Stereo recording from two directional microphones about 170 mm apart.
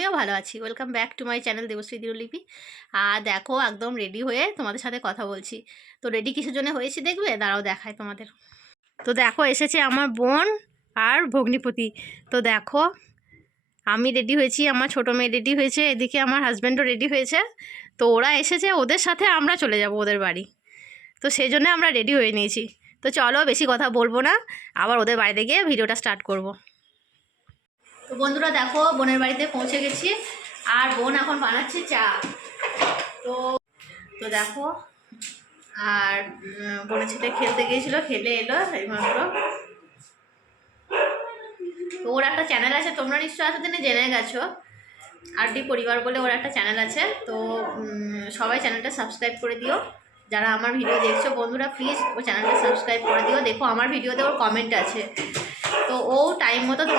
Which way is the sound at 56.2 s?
Centre (ahead or behind).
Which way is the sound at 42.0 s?
5° right (ahead or behind).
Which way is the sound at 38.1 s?
10° right (ahead or behind).